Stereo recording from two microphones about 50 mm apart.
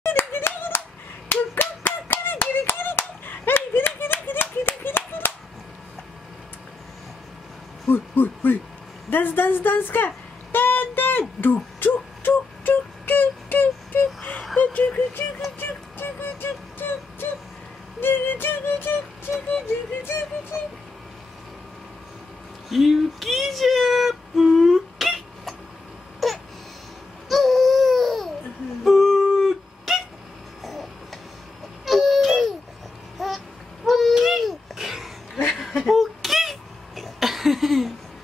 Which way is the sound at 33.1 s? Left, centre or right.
Centre.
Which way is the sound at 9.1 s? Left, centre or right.
Left.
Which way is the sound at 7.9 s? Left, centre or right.
Left.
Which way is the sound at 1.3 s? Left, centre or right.
Left.